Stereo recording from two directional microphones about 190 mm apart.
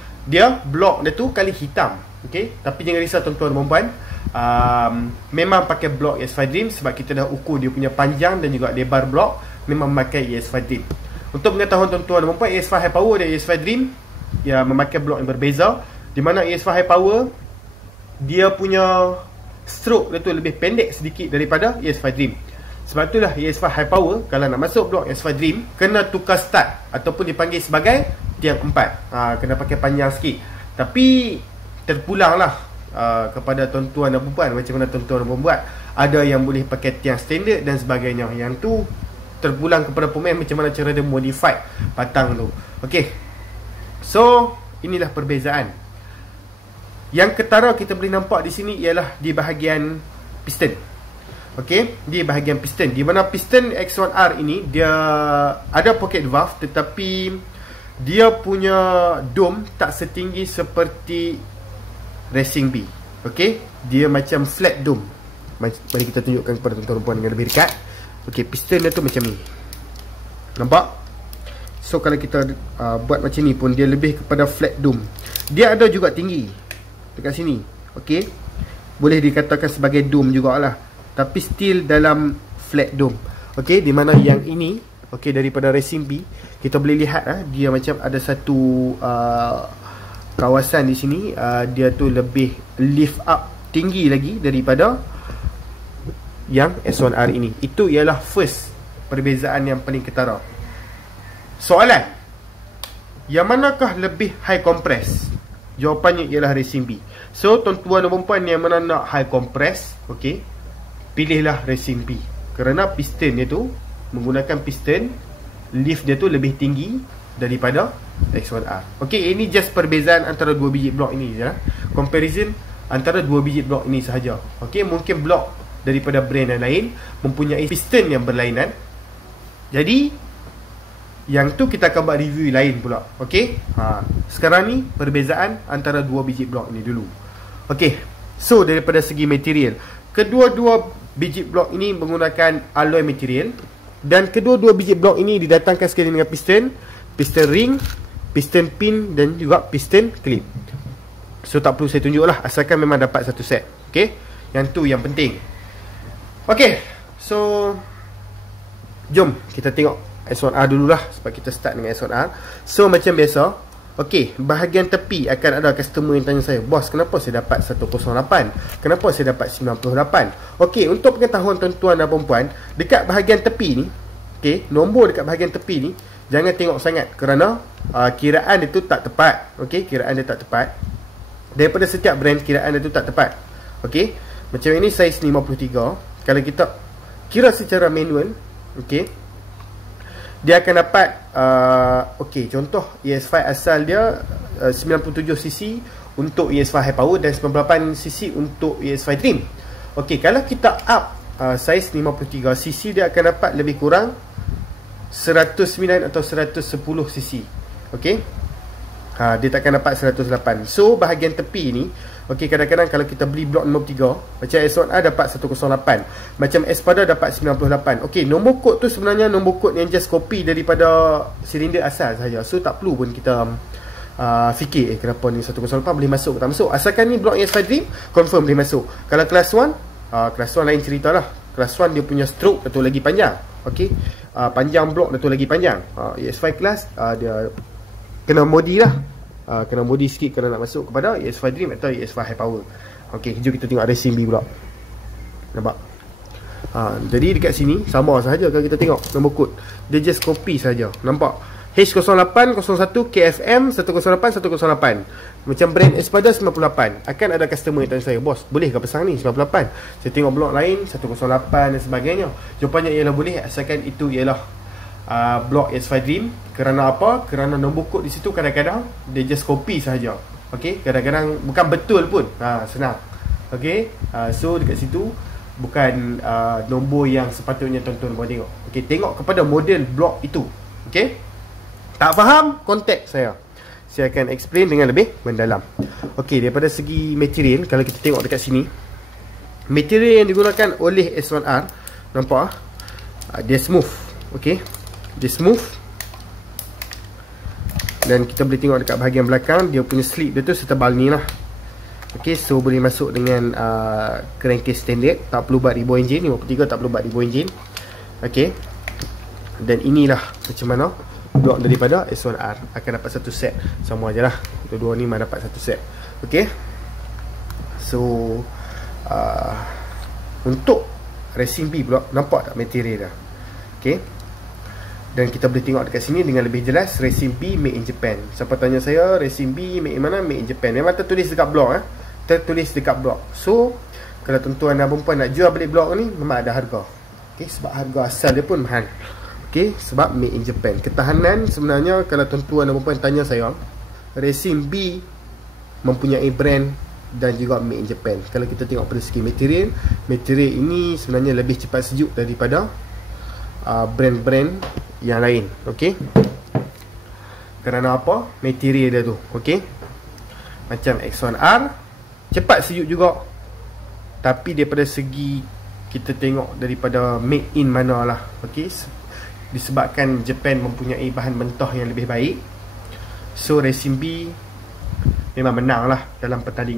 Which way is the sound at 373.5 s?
5° left (ahead or behind).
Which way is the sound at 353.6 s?
25° right (ahead or behind).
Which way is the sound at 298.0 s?
10° left (ahead or behind).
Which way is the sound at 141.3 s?
5° left (ahead or behind).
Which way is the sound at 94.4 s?
5° left (ahead or behind).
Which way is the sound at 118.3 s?
5° left (ahead or behind).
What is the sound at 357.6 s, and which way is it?
Speech, 10° left (ahead or behind).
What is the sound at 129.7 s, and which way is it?
Speech, 5° left (ahead or behind).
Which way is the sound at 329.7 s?
5° left (ahead or behind).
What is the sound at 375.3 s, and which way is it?
Speech, 5° left (ahead or behind).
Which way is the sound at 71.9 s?
5° left (ahead or behind).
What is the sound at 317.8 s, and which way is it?
Speech, centre (ahead or behind).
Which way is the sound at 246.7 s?
10° left (ahead or behind).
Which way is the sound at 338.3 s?
10° left (ahead or behind).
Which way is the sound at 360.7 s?
10° left (ahead or behind).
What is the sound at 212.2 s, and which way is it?
Speech, 10° left (ahead or behind).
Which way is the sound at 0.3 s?
5° left (ahead or behind).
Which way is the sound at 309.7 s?
Centre (ahead or behind).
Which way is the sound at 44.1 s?
5° left (ahead or behind).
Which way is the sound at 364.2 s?
5° left (ahead or behind).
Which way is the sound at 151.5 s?
5° left (ahead or behind).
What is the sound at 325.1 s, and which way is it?
Speech, 5° left (ahead or behind).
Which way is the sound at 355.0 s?
10° right (ahead or behind).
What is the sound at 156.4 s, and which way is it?
Speech, 5° left (ahead or behind).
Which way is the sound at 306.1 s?
5° left (ahead or behind).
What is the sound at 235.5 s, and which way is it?
A woman's voice, 10° left (ahead or behind).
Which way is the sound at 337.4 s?
20° left (ahead or behind).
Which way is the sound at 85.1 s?
10° left (ahead or behind).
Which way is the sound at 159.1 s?
15° left (ahead or behind).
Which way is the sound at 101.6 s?
5° left (ahead or behind).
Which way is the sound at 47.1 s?
10° left (ahead or behind).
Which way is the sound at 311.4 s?
25° left (ahead or behind).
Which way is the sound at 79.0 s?
5° left (ahead or behind).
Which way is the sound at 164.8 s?
5° left (ahead or behind).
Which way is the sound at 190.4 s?
10° left (ahead or behind).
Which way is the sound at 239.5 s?
30° left (ahead or behind).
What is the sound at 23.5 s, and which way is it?
Speech, 10° left (ahead or behind).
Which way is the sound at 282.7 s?
15° left (ahead or behind).